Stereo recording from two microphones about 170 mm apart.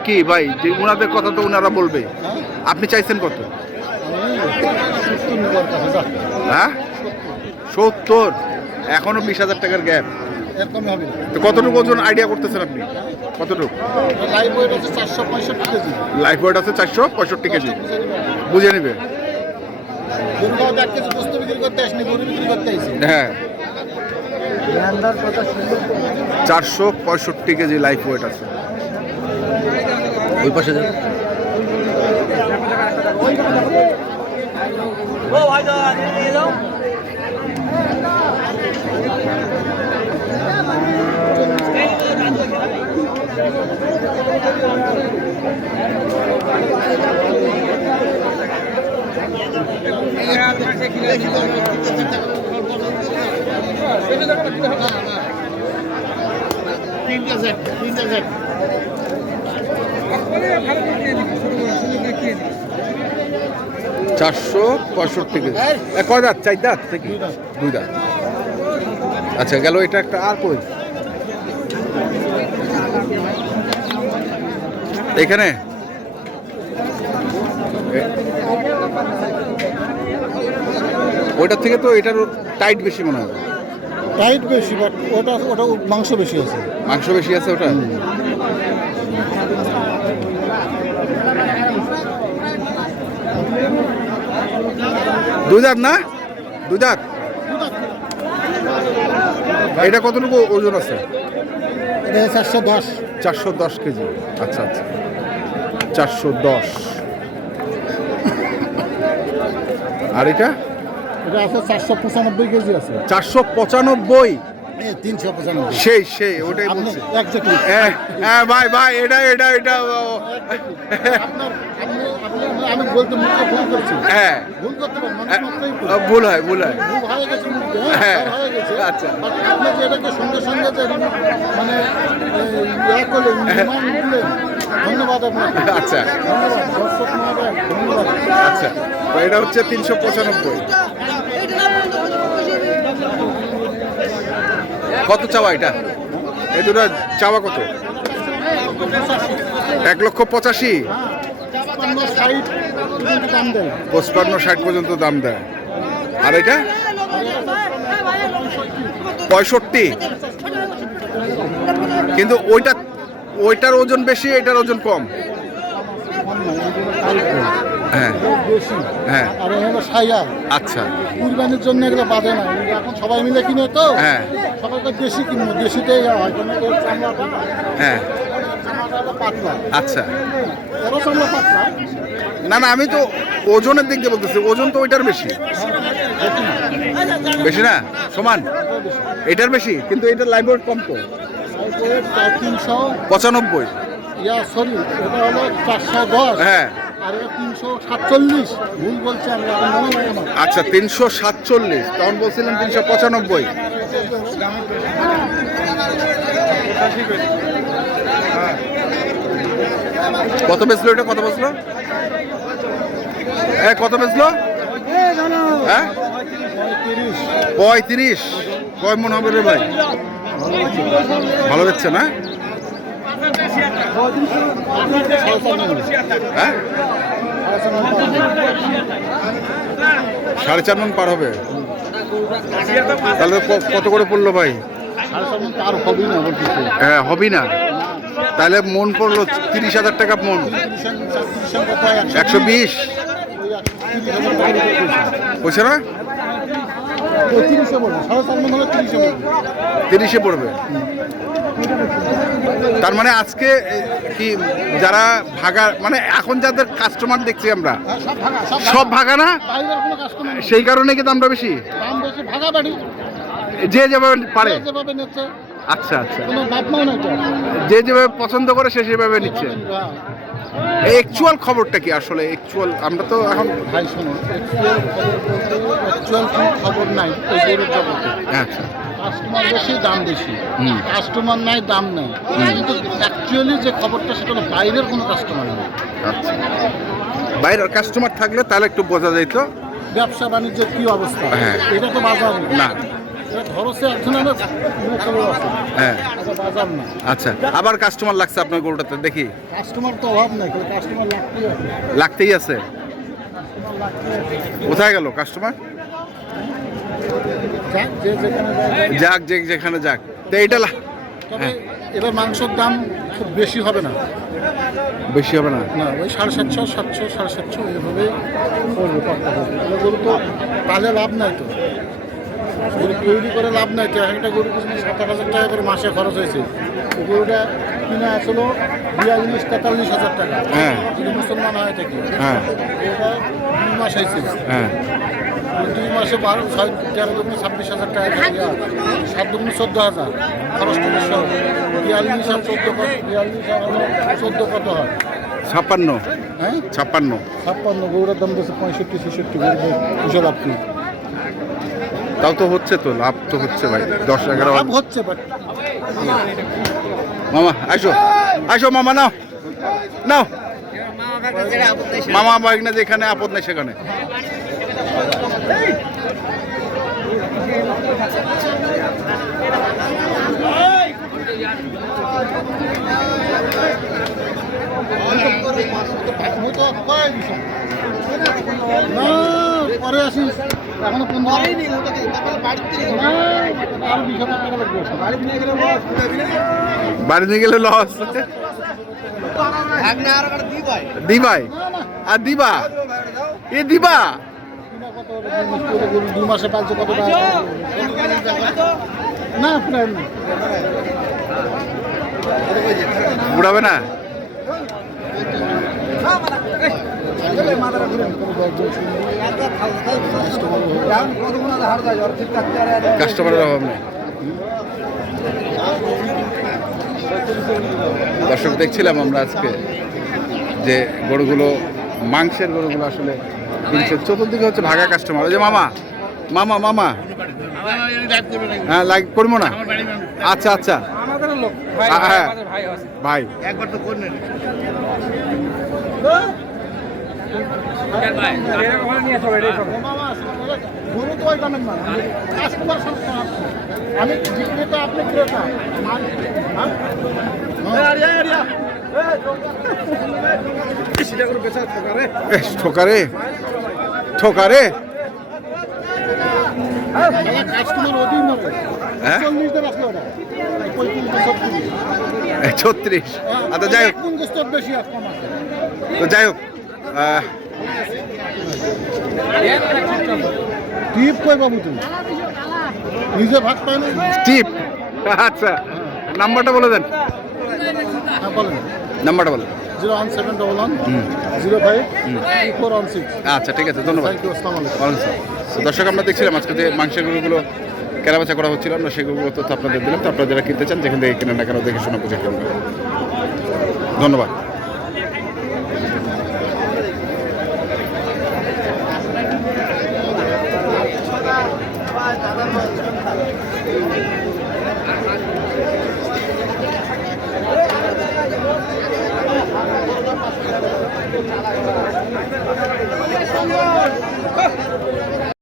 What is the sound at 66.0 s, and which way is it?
A man's voice, 10° right (ahead or behind).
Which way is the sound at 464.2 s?
90° right.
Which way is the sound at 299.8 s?
70° right (ahead or behind).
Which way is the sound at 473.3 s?
45° right (ahead or behind).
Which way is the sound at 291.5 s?
35° right (ahead or behind).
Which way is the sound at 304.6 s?
Centre (ahead or behind).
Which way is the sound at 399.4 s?
5° left (ahead or behind).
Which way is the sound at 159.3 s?
Centre (ahead or behind).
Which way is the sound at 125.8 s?
5° left (ahead or behind).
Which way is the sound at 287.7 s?
10° left (ahead or behind).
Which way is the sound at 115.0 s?
55° right (ahead or behind).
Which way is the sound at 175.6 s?
25° right (ahead or behind).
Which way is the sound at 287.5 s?
Centre (ahead or behind).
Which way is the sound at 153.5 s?
5° right (ahead or behind).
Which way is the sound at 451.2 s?
70° left (ahead or behind).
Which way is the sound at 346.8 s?
Centre (ahead or behind).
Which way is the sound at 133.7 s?
20° right (ahead or behind).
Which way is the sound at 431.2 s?
20° right (ahead or behind).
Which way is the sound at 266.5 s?
30° right (ahead or behind).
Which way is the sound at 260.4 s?
10° left (ahead or behind).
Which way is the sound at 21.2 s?
90° right.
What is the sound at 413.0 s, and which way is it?
Speech, 5° right (ahead or behind).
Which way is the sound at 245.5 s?
Centre (ahead or behind).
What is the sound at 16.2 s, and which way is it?
A man's voice, 5° right (ahead or behind).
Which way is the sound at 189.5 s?
10° left (ahead or behind).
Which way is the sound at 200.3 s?
Centre (ahead or behind).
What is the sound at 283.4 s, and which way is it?
Speech, 30° right (ahead or behind).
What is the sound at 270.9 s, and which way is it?
Speech, centre (ahead or behind).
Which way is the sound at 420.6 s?
Centre (ahead or behind).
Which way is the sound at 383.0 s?
25° right (ahead or behind).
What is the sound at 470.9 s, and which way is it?
A man's voice, 80° right.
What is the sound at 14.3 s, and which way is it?
Speech, 40° right (ahead or behind).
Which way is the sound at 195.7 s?
30° right (ahead or behind).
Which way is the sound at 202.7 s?
20° right (ahead or behind).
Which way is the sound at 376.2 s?
90° right.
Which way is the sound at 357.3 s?
5° left (ahead or behind).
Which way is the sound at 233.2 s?
5° right (ahead or behind).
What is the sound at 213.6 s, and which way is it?
A man's voice, 10° right (ahead or behind).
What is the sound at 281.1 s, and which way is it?
Speech, 25° right (ahead or behind).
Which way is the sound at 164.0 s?
Centre (ahead or behind).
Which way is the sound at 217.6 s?
5° right (ahead or behind).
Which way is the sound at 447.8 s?
55° right (ahead or behind).